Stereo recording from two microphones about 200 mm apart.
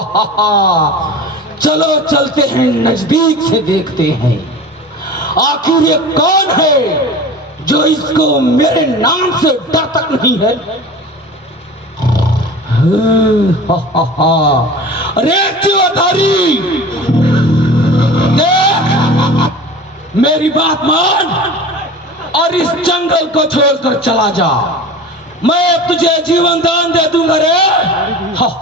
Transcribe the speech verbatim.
चलो चलते हैं नजदीक से देखते हैं आखिर ये कौन है जो इसको मेरे नाम से डर तक नहीं है। अरे चौधारी देख मेरी बात मान और इस जंगल को छोड़कर चला जा, मैं तुझे जीवन दान दे दूंगा रे।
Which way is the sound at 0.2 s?
20° left (ahead or behind).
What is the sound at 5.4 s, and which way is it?
A man's voice, 20° left (ahead or behind).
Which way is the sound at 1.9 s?
20° left (ahead or behind).